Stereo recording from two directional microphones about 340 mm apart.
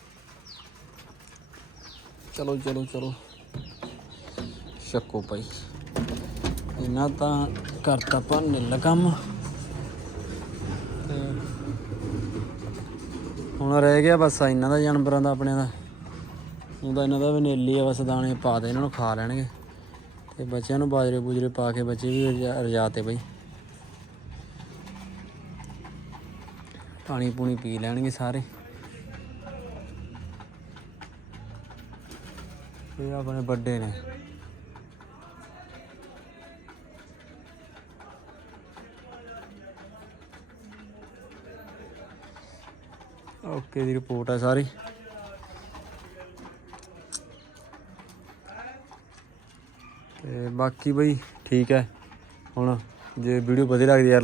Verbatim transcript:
ਚਲੋ ਚਲੋ ਚਲੋ ਛੱਕੋ ਭਾਈ। ਇਹਨਾਂ ਤਾਂ ਕਰਤਾ ਆਪਾਂ ਨਿੱਲ ਕੰਮ ਤੇ ਹੁਣ ਰਹਿ ਗਿਆ ਬਸ ਇਹਨਾਂ ਦਾ ਜਾਨਵਰਾਂ ਦਾ ਆਪਣੇ ਦਾ। ਉਹਦਾ ਇਹਨਾਂ ਦਾ ਵੀ ਨਿੱਲ ਹੀ ਆ ਬਸ, ਦਾਣੇ ਪਾ ਦੇ ਇਹਨਾਂ ਨੂੰ ਖਾ ਲੈਣਗੇ ਤੇ ਬੱਚਿਆਂ ਨੂੰ ਬਾਜਰੇ ਬੂਜਰੇ ਪਾ ਕੇ ਬੱਚੇ ਵੀ ਰਜਾ ਤੇ ਬਈ ਪਾਣੀ ਪੂਣੀ ਪੀ ਲੈਣਗੇ ਸਾਰੇ। ਇਹ ਆਪਣੇ ਵੱਡੇ ਨੇ ਓਕੇ ਦੀ ਰਿਪੋਰਟ ਹੈ ਸਾਰੀ। ਤੇ ਬਾਕੀ ਬਈ ਠੀਕ ਹੈ। ਹੁਣ ਜੇ ਵੀਡੀਓ ਵਧੀਆ ਲੱਗਦੀ ਯਾਰ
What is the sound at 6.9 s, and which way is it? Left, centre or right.
Speech, centre.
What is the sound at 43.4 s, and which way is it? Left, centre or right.
Speech, centre.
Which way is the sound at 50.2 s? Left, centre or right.
Centre.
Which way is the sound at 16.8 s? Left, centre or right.
Centre.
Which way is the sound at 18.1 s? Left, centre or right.
Centre.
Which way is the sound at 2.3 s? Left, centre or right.
Centre.